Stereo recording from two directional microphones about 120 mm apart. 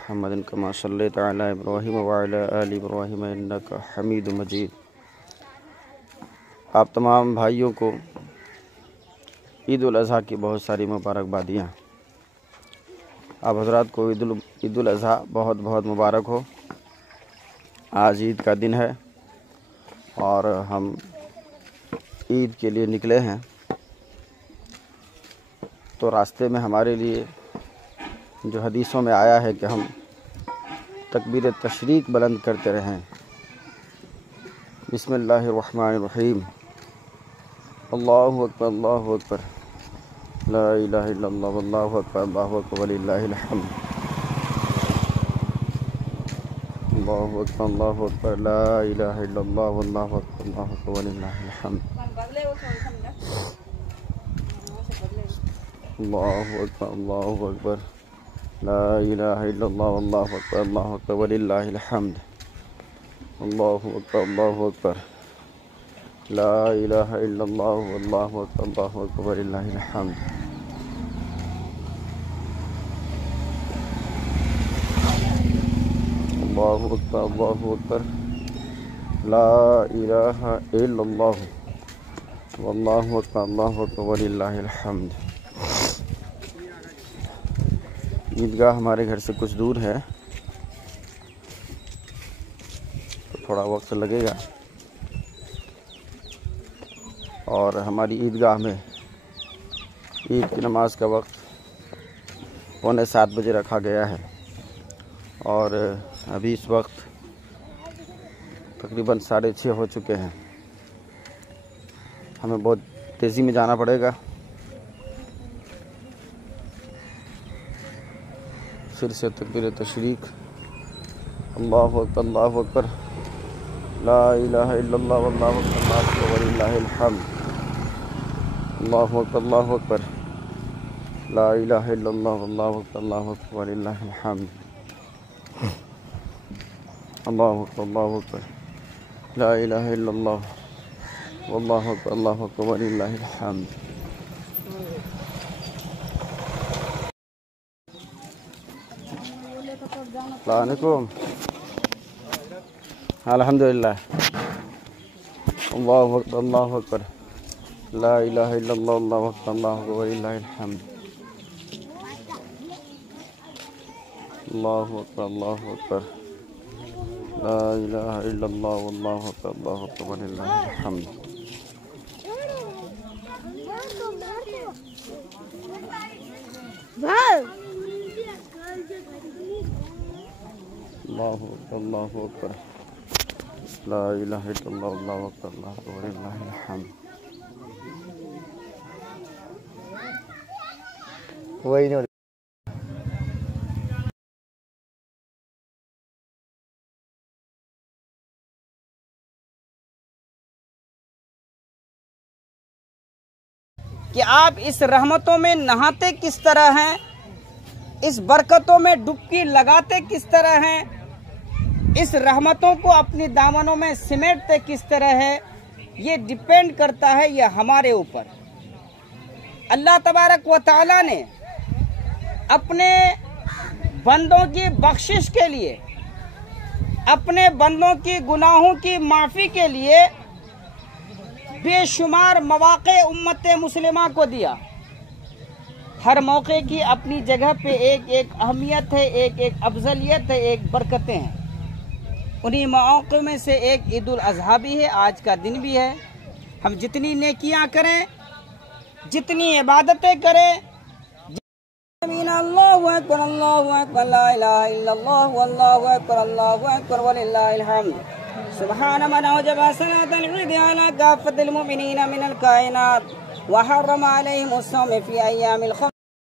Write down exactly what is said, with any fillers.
محمد كما صليت على إبراهيم وعلى آل إبراهيم إنك حميد मजीद। आप तमाम भाइयों को ईद उल अज़हा की बहुत सारी मुबारकबादियाँ। आप हज़रात को ईद उल ईद उल अज़हा बहुत बहुत मुबारक हो। आज ईद का दिन है और हम ईद के लिए निकले हैं, तो रास्ते में हमारे लिए जो हदीसों में आया है कि हम तकबीर तशरीक बुलंद करते रहें। बिस्मिल्लाहिर्रहमानिर्रहीम, अल्लाहु अकबर अल्लाहु अकबर, ला इलाहा इल्लल्लाह वल्लाहु अकबर अल्लाहु अकबर वलिल्लाहिल हम्द, अल्लाहु अकबर अल्लाहु अकबर, ला इलाहा इल्लल्लाह वल्लाहु अकबर अल्लाहु अकबर वलिल्लाहिल हम्द, अल्लाहु अकबर अल्लाहु अकबर, ला इलाहा इल्लल्लाह वल्लाहु अकबर अल्लाहु अकबर वलिल्लाहिल हम्द, अल्लाहु अकबर अल्लाहु अकबर, ला इलाहा इल्लल्लाह वल्लाहु अकबर अल्लाहु अकबर वलिल्लाहिल हम्द। अल्लाहु अकबर अल्लाहु अकबर, ला इलाहा इल्लल्लाह वल्लाहु अकबर अल्लाहु अकबर वलिल्लाहिल हम्द। ईदगाह हमारे घर से कुछ दूर है, तो थोड़ा वक्त लगेगा। और हमारी ईदगाह में ईद की नमाज का वक्त पौने सात बजे रखा गया है और अभी इस वक्त तकरीबन साढ़े छः हो चुके हैं। हमें बहुत तेज़ी में जाना पड़ेगा। फिर से तकबीर तशरीक, अल्लाहु अकबर अल्लाहु अकबर, ला इलाहा इल्लल्लाह वल्लाहु अकबर वलिल्लाहिल हम्द, अल्लाहु अकबर अल्लाहु अकबर, ला इलाहा इल्लल्लाह वल्लाहु अकबर अल्लाहु अकबर वलिल्लाहिल हम्द, अल्लाहु अकबर अल्लाहु अकबर, ला इलाहा इल्लल्लाह वल्लाहु अकबर अल्लाहु अकबर वलिल्लाहिल हम्द। अस्सलामुअलैकुम, अल्हम्दुलिल्लाह, अल्लाहु अकबर अल्लाहु अकबर, ला इलाहा इल्लल्लाह वल्लाहु अकबर अल्लाहु अकबर वलिल्लाहिल हम्द, अल्लाहु अकबर अल्लाहु अकबर, ला इलाहा इल्लल्लाह वल्लाहु अकबर अल्लाहु अकबर वलिल्लाहिल हम्द। अल्लाहु अकबर अल्लाहु अकबर, ला इलाहा इल्लल्लाह वल्लाहु अकबर अल्लाहु अकबर वलिल्लाहिल हम्द। वही नहीं कि आप इस रहमतों में नहाते किस तरह हैं, इस बरकतों में डुबकी लगाते किस तरह हैं, इस रहमतों को अपनी दामनों में सिमेटते किस तरह है, ये डिपेंड करता है ये हमारे ऊपर। अल्लाह तबारक व तआला ने अपने बंदों की बख्शिश के लिए, अपने बंदों की गुनाहों की माफ़ी के लिए बेशुमार मौक़े उम्मत मुस्लिमा को दिया। हर मौके की अपनी जगह पे एक एक अहमियत है, एक एक अफजलियत है, एक बरकतें हैं। उन्हीं मौक़ों में से एक ईद उल अज़हा भी है, आज का दिन भी है। हम जितनी नेकियां करें, जितनी इबादतें करें, अल्लाहु अकबर अल्लाहु अकबर, ला इलाहा इल्लल्लाह वल्लाहु अकबर अल्लाहु अकबर वलिल्लाहिल हम्द, सुब्हान मन औजब सलातल ईद अला काफ़तिल मुमिनीन मिनल कायनात व हर्रम अलैहिमुस सौम फी अय्यामिल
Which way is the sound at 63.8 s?
5° left (ahead or behind).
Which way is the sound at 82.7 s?
25° left (ahead or behind).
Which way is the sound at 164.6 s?
35° left (ahead or behind).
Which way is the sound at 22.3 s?
25° left (ahead or behind).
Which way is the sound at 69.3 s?
25° left (ahead or behind).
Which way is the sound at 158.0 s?
35° left (ahead or behind).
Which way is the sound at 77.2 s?
25° left (ahead or behind).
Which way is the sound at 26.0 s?
20° left (ahead or behind).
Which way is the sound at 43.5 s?
5° left (ahead or behind).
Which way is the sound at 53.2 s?
35° left (ahead or behind).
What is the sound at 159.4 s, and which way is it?
Speech, 20° left (ahead or behind).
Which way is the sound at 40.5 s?
30° left (ahead or behind).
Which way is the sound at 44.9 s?
60° right (ahead or behind).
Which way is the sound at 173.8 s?
30° right (ahead or behind).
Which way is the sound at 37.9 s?
30° left (ahead or behind).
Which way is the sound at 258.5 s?
35° left (ahead or behind).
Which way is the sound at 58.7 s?
30° left (ahead or behind).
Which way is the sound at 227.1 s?
90° left.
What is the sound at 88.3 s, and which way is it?
Speech, 30° left (ahead or behind).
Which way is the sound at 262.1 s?
20° left (ahead or behind).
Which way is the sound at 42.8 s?
25° left (ahead or behind).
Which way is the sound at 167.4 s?
50° left (ahead or behind).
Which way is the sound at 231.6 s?
80° left.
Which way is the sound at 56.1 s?
15° left (ahead or behind).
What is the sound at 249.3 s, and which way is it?
Speech, 90° left.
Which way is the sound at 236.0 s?
65° left (ahead or behind).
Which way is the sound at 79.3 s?
30° left (ahead or behind).